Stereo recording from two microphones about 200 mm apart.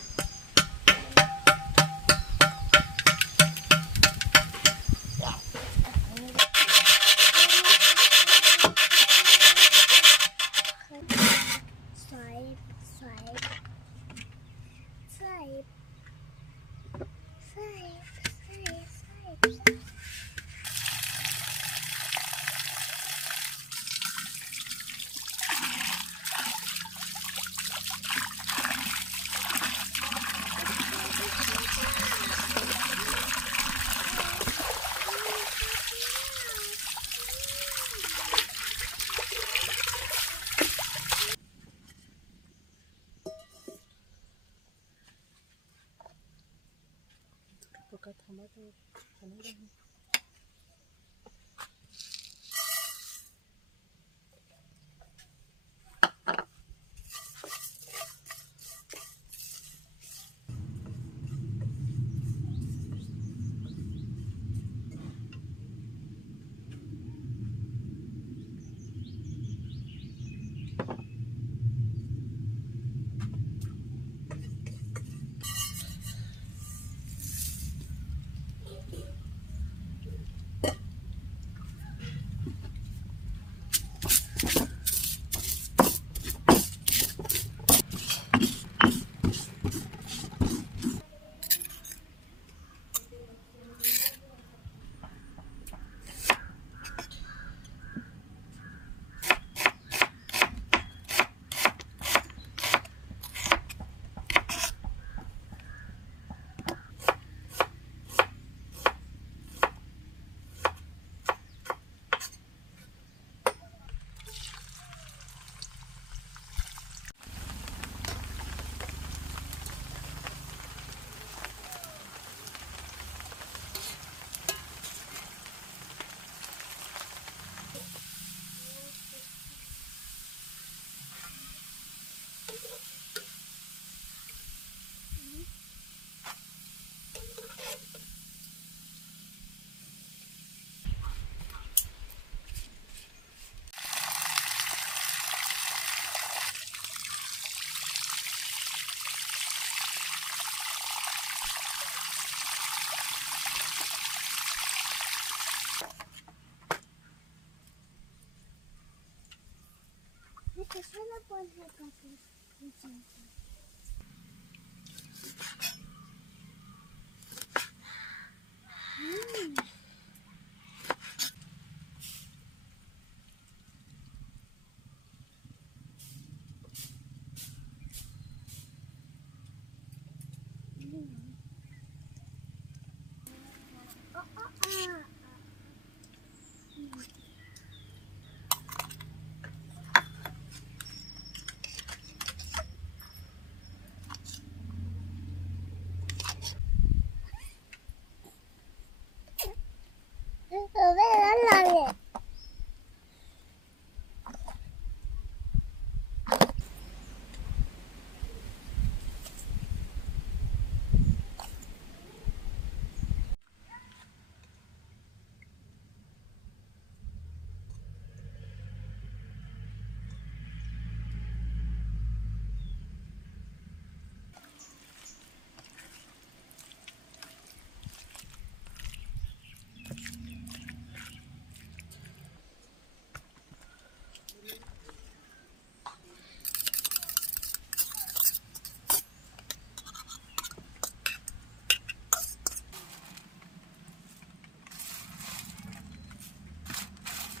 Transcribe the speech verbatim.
का थांबा तो थांबू रही Solo puedo hacer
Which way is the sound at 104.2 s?
Centre (ahead or behind).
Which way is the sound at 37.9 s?
5° left (ahead or behind).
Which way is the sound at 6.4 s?
Centre (ahead or behind).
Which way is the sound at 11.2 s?
10° right (ahead or behind).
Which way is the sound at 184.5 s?
15° right (ahead or behind).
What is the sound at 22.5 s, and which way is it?
Water, centre (ahead or behind).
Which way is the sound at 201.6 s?
20° right (ahead or behind).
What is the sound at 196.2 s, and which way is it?
Scissors, 20° right (ahead or behind).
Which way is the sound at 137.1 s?
Centre (ahead or behind).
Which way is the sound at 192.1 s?
25° right (ahead or behind).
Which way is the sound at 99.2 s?
Centre (ahead or behind).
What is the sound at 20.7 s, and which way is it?
Water, centre (ahead or behind).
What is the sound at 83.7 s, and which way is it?
Shuffling cards, centre (ahead or behind).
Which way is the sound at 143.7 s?
Centre (ahead or behind).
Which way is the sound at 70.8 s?
15° right (ahead or behind).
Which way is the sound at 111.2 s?
10° right (ahead or behind).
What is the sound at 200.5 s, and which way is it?
Babbling, centre (ahead or behind).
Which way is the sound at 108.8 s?
10° right (ahead or behind).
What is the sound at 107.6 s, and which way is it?
Chopping, 10° right (ahead or behind).